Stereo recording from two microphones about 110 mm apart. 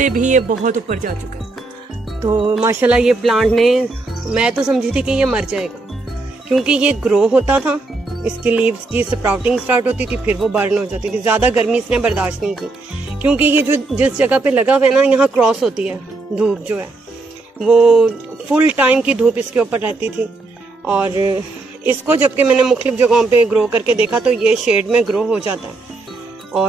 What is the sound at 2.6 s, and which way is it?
Speech, 20° right (ahead or behind).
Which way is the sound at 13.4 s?
20° right (ahead or behind).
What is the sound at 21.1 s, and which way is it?
Speech, 30° right (ahead or behind).